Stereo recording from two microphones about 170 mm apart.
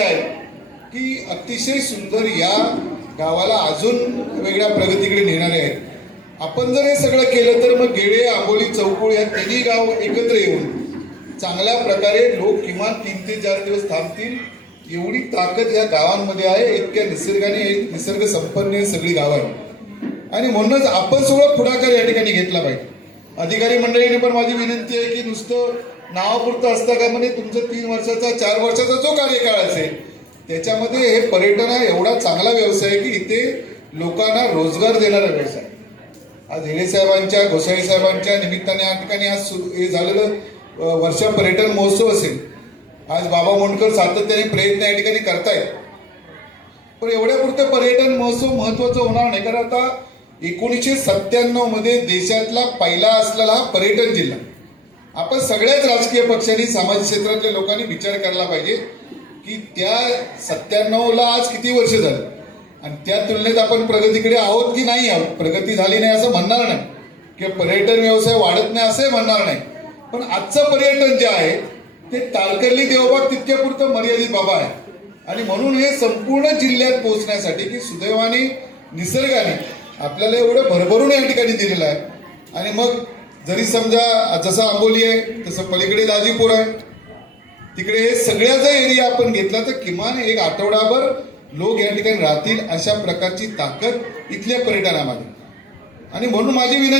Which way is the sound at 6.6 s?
70° left (ahead or behind).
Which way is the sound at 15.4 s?
65° left (ahead or behind).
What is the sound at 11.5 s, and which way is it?
A man's voice, 70° left (ahead or behind).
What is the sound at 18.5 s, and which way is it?
A man's voice, 65° left (ahead or behind).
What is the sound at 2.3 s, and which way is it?
A man's voice, 70° left (ahead or behind).